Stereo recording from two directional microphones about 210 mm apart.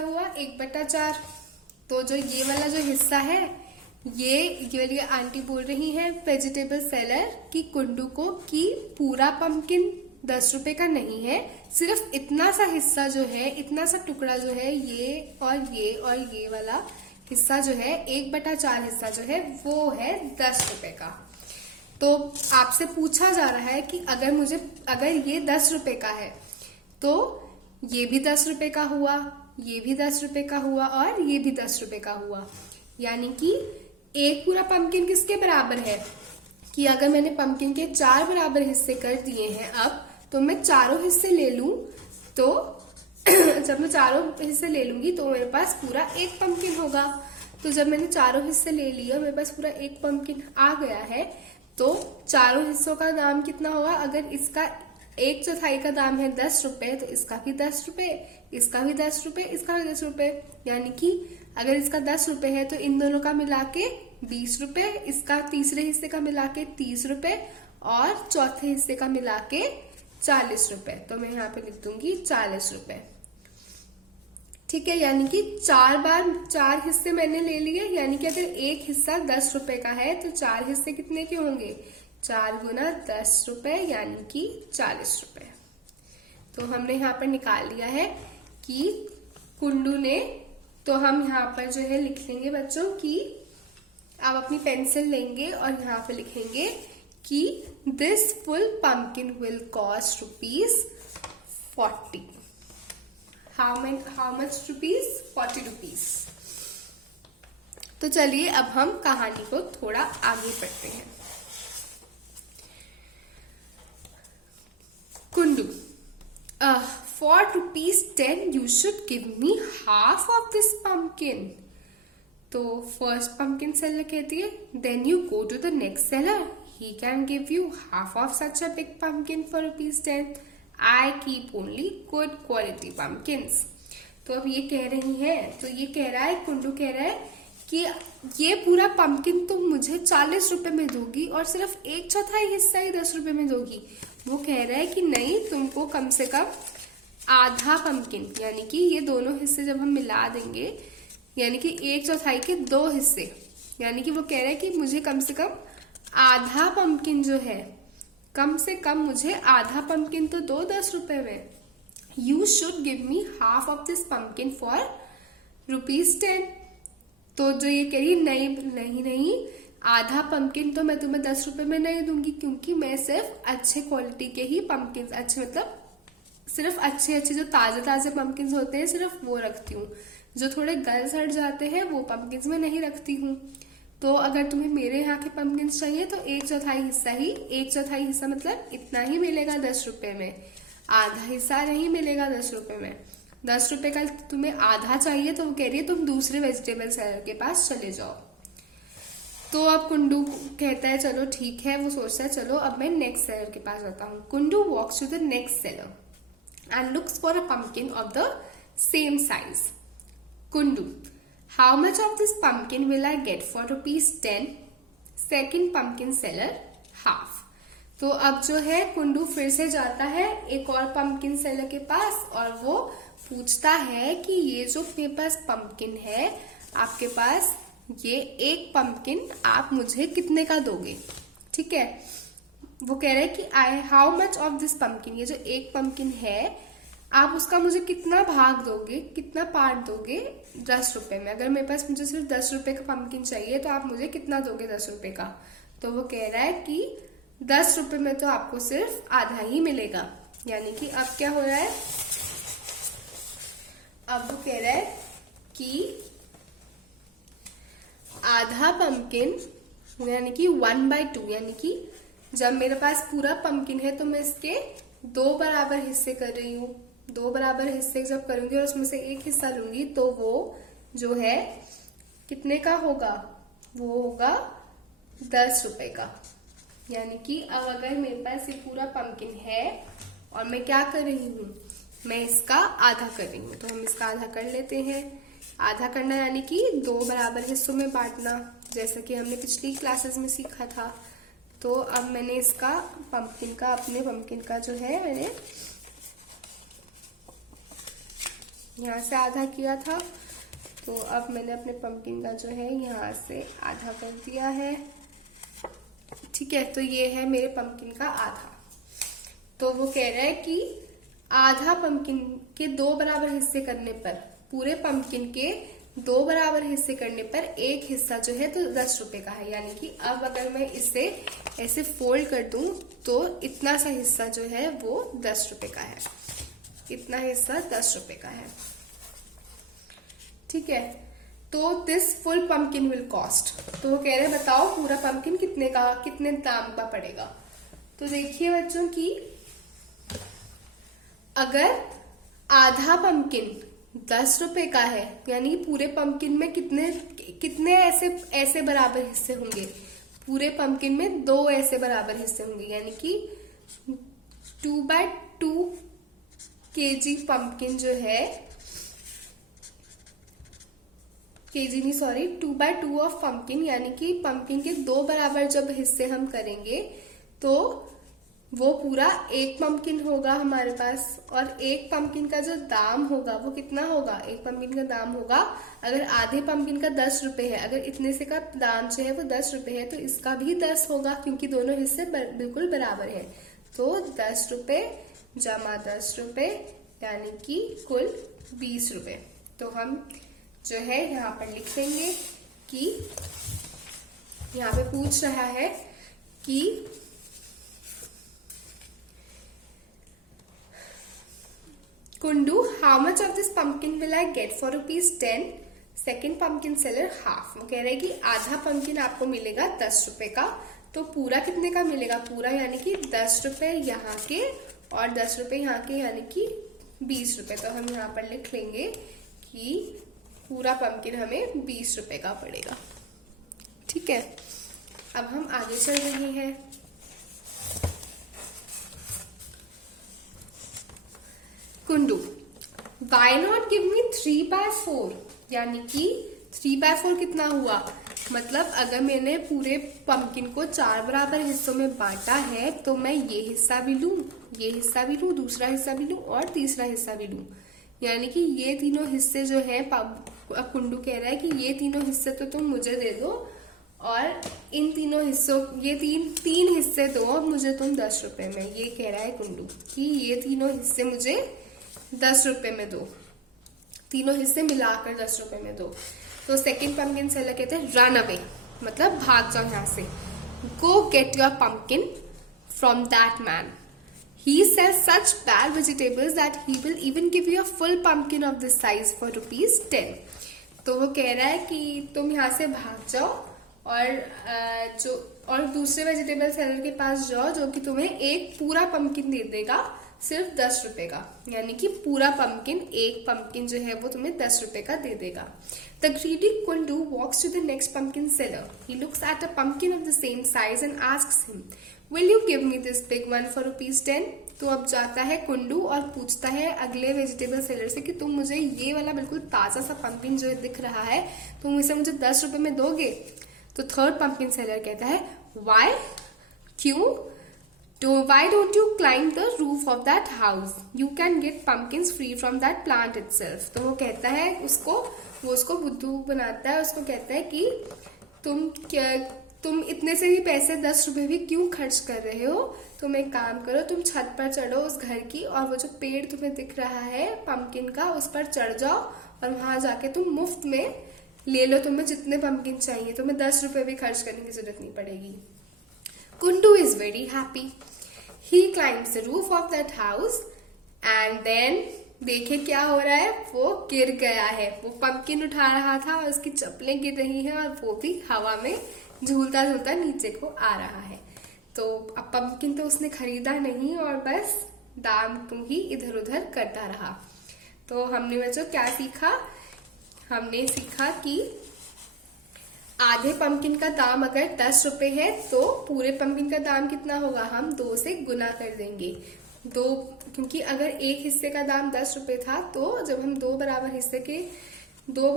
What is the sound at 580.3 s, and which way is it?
A woman's voice, 45° right (ahead or behind).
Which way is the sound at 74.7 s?
45° right (ahead or behind).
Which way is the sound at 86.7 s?
45° right (ahead or behind).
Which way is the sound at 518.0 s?
45° right (ahead or behind).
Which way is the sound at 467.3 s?
45° right (ahead or behind).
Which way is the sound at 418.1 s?
45° right (ahead or behind).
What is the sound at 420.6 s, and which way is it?
A woman's voice, 45° right (ahead or behind).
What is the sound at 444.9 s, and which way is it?
A woman's voice, 45° right (ahead or behind).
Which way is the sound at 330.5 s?
45° right (ahead or behind).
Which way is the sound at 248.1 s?
45° right (ahead or behind).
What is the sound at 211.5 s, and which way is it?
A woman's voice, 45° right (ahead or behind).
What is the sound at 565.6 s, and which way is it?
A woman's voice, 45° right (ahead or behind).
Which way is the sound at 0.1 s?
45° right (ahead or behind).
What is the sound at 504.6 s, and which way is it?
A woman's voice, 45° right (ahead or behind).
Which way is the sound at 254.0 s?
45° right (ahead or behind).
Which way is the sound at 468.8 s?
45° right (ahead or behind).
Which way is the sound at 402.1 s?
45° right (ahead or behind).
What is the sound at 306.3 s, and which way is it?
A woman's voice, 45° right (ahead or behind).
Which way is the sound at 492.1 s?
45° right (ahead or behind).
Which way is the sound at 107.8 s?
45° right (ahead or behind).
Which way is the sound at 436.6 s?
45° right (ahead or behind).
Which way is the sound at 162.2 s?
45° right (ahead or behind).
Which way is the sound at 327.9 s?
45° right (ahead or behind).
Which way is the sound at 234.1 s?
45° right (ahead or behind).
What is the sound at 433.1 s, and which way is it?
A woman's voice, 45° right (ahead or behind).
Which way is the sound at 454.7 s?
45° right (ahead or behind).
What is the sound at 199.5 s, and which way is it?
A woman's voice, 45° right (ahead or behind).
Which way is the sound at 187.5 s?
45° right (ahead or behind).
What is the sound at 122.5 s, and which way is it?
A woman's voice, 45° right (ahead or behind).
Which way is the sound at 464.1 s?
45° right (ahead or behind).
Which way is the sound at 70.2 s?
45° right (ahead or behind).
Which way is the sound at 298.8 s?
45° right (ahead or behind).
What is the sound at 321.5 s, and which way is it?
A woman's voice, 45° right (ahead or behind).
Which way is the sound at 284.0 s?
45° right (ahead or behind).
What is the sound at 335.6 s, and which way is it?
A woman's voice, 45° right (ahead or behind).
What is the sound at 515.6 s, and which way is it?
A woman's voice, 45° right (ahead or behind).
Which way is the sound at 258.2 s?
45° right (ahead or behind).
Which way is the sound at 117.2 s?
45° right (ahead or behind).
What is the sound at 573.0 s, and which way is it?
A woman's voice, 45° right (ahead or behind).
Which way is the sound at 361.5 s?
40° right (ahead or behind).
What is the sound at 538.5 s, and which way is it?
A woman's voice, 45° right (ahead or behind).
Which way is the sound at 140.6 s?
45° right (ahead or behind).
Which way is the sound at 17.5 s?
45° right (ahead or behind).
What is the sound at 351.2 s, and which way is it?
A woman's voice, 45° right (ahead or behind).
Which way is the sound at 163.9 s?
45° right (ahead or behind).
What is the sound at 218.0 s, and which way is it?
A woman's voice, 45° right (ahead or behind).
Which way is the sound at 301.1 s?
40° right (ahead or behind).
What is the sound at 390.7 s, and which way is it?
A woman's voice, 45° right (ahead or behind).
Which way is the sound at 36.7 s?
45° right (ahead or behind).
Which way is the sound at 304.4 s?
40° right (ahead or behind).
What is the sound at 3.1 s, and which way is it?
A woman's voice, 45° right (ahead or behind).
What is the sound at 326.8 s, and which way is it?
A woman's voice, 45° right (ahead or behind).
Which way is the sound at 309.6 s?
45° right (ahead or behind).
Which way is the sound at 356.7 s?
45° right (ahead or behind).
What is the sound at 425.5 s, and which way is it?
A woman's voice, 45° right (ahead or behind).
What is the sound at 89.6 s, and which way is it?
A woman's voice, 45° right (ahead or behind).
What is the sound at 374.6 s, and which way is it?
A woman's voice, 45° right (ahead or behind).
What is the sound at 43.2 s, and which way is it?
A woman's voice, 45° right (ahead or behind).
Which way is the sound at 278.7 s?
40° right (ahead or behind).